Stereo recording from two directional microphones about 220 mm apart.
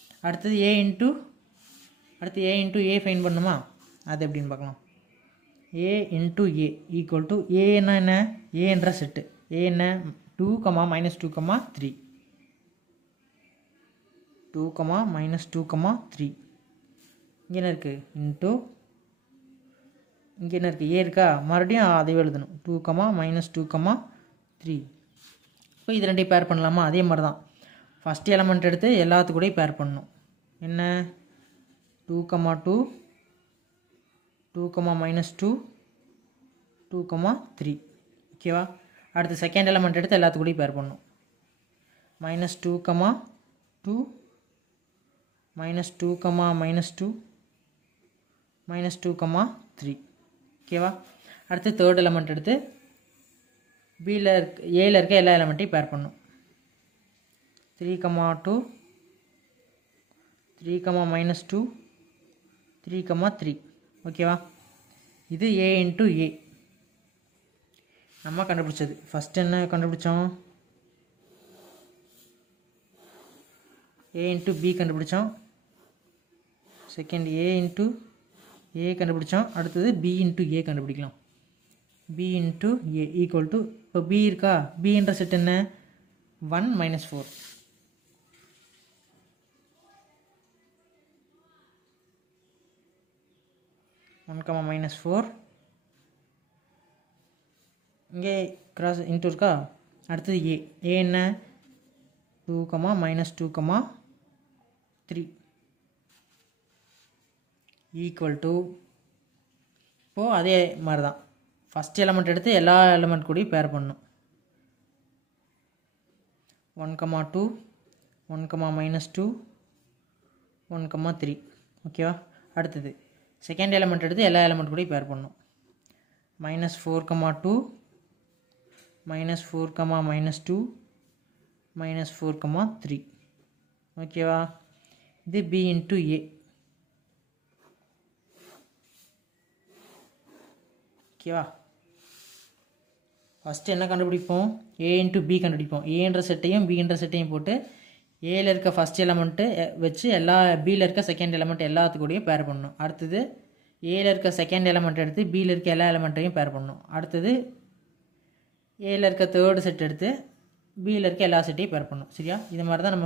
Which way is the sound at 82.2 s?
40° right (ahead or behind).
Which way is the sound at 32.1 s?
40° right (ahead or behind).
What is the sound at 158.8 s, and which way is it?
Speech, 35° right (ahead or behind).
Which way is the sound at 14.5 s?
40° right (ahead or behind).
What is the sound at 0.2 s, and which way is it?
Speech, 35° right (ahead or behind).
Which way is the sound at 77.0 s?
45° right (ahead or behind).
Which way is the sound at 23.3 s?
40° right (ahead or behind).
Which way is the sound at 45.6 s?
40° right (ahead or behind).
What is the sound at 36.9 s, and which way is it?
Speech, 45° right (ahead or behind).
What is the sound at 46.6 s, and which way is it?
Speech, 40° right (ahead or behind).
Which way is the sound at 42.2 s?
40° right (ahead or behind).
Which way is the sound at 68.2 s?
40° right (ahead or behind).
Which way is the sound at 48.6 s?
40° right (ahead or behind).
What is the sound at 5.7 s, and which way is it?
Speech, 40° right (ahead or behind).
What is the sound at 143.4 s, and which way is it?
Speech, 30° right (ahead or behind).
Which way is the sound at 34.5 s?
40° right (ahead or behind).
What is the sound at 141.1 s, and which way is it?
Speech, 40° right (ahead or behind).